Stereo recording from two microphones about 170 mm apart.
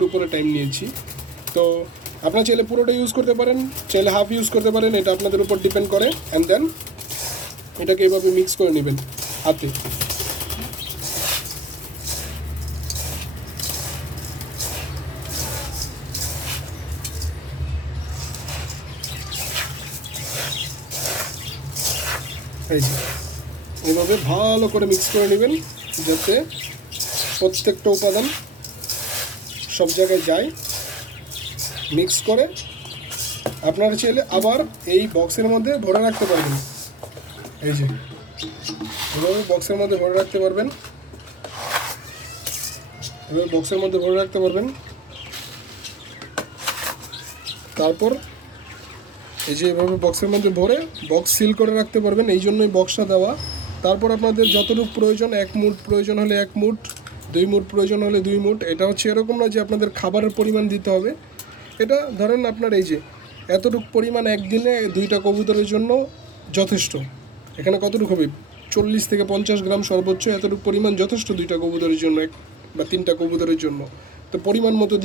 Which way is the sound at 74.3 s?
50° right (ahead or behind).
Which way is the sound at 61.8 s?
70° right (ahead or behind).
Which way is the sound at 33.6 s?
55° right (ahead or behind).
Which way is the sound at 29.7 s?
50° right (ahead or behind).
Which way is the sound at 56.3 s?
60° right (ahead or behind).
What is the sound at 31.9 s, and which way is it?
Speech, 50° right (ahead or behind).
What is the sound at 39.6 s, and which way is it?
Speech, 60° right (ahead or behind).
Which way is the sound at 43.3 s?
45° right (ahead or behind).